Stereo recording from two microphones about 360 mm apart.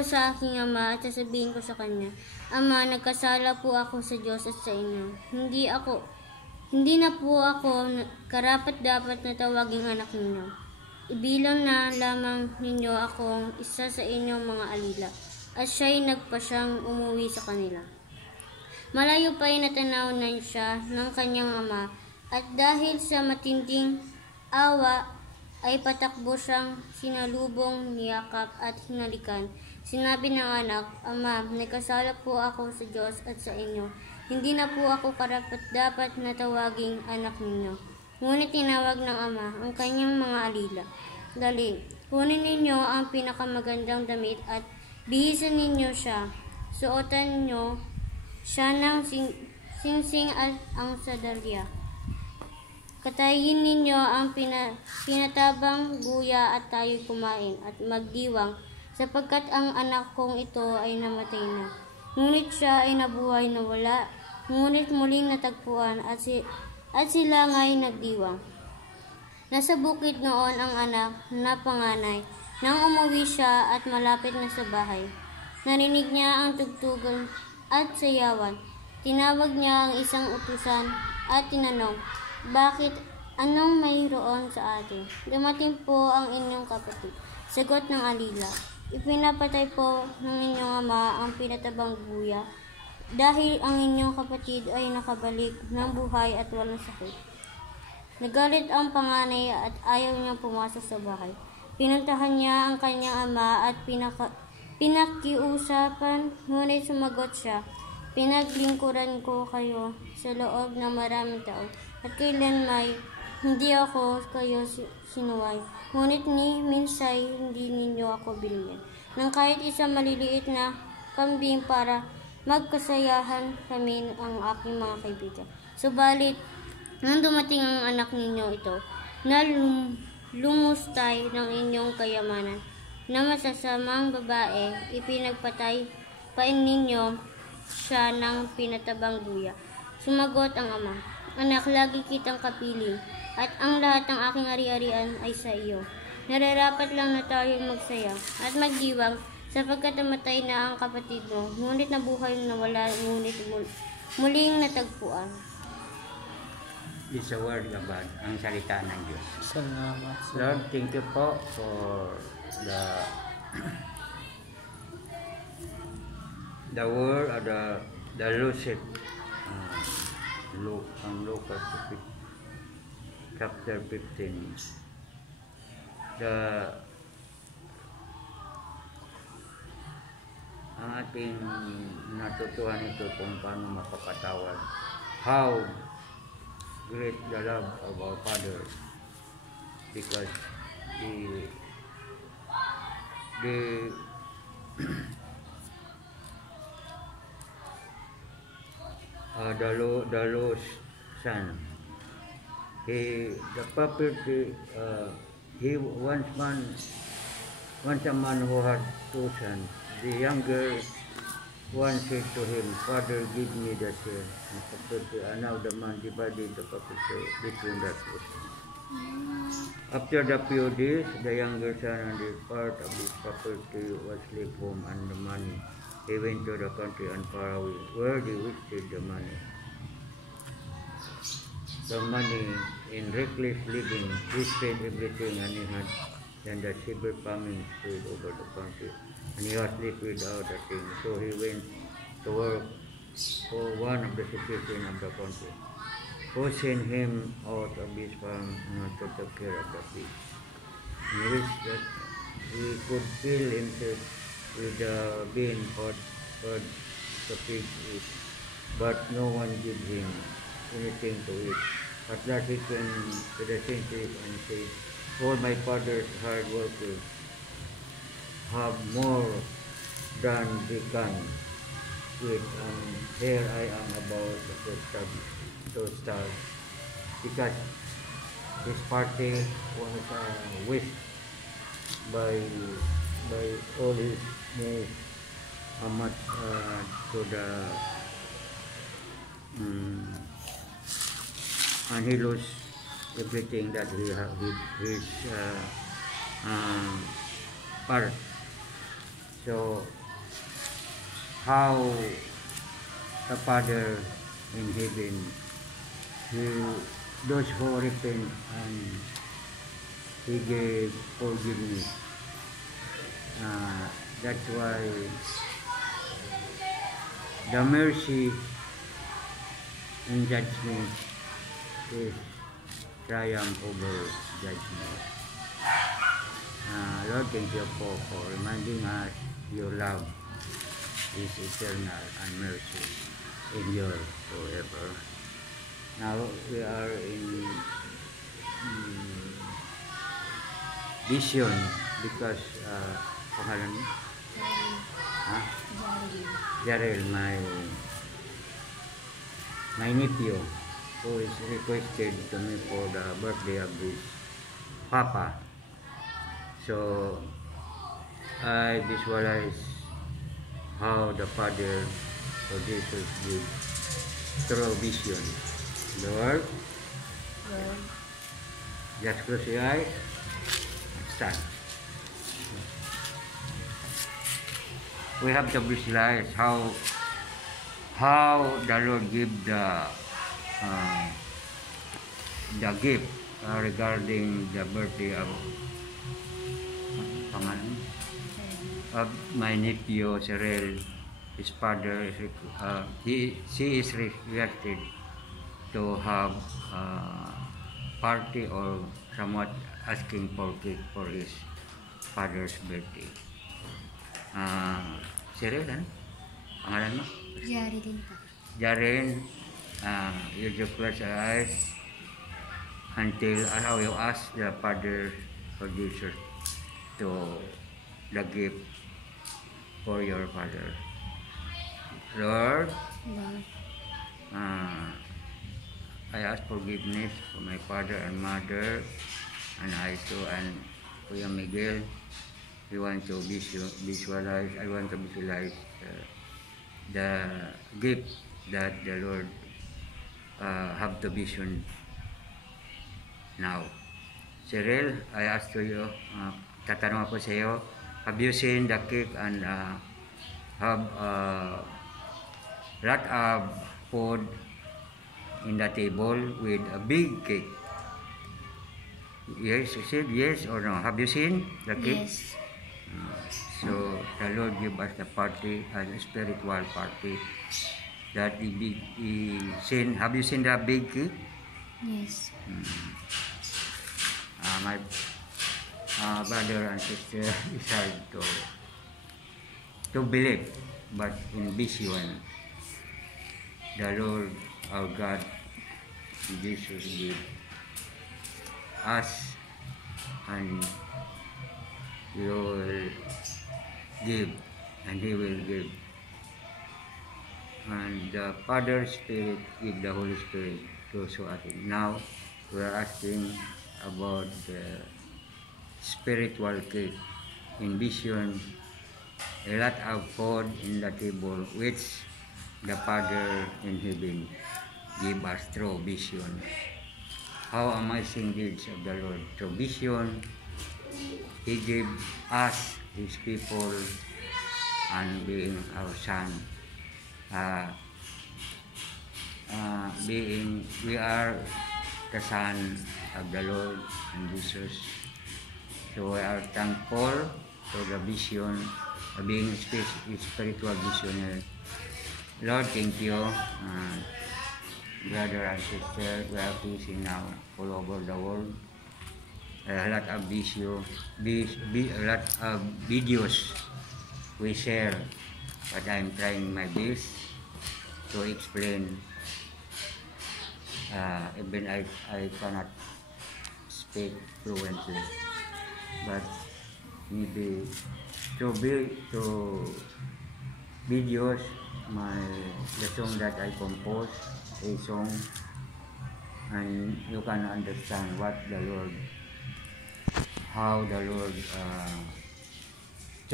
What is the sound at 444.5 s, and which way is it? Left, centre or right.
A man's voice, centre.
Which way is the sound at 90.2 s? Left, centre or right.
Centre.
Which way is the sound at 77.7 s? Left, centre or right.
Centre.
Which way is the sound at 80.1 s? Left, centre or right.
Left.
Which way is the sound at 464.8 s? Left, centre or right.
Centre.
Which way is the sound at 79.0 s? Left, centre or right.
Centre.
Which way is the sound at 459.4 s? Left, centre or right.
Centre.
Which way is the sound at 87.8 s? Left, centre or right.
Centre.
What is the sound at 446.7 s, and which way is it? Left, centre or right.
A man's voice, centre.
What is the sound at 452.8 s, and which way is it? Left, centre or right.
A man's voice, centre.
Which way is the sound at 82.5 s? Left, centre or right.
Centre.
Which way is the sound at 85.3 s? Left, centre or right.
Centre.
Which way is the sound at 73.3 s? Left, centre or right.
Left.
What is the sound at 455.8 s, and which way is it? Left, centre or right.
Speech, left.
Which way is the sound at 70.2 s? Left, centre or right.
Centre.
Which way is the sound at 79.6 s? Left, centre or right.
Centre.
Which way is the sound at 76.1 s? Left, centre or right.
Centre.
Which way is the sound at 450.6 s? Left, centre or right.
Centre.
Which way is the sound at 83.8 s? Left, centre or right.
Left.